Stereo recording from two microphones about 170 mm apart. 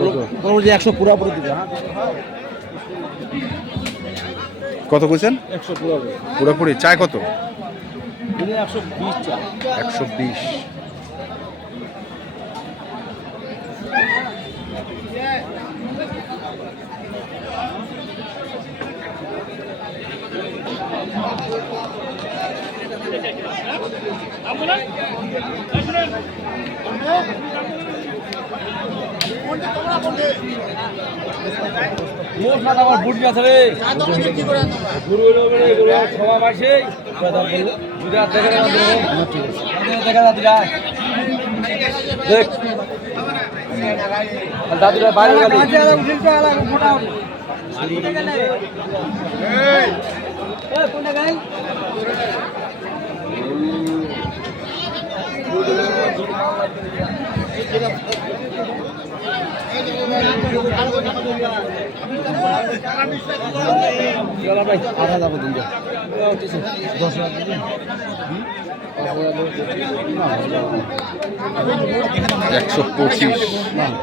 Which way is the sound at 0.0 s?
80° right.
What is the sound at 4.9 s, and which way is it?
A man's voice, 5° left (ahead or behind).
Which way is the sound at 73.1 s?
Centre (ahead or behind).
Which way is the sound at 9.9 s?
Centre (ahead or behind).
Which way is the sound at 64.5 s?
75° right (ahead or behind).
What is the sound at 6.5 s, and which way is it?
Speech, centre (ahead or behind).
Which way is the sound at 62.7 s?
45° right (ahead or behind).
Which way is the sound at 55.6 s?
40° right (ahead or behind).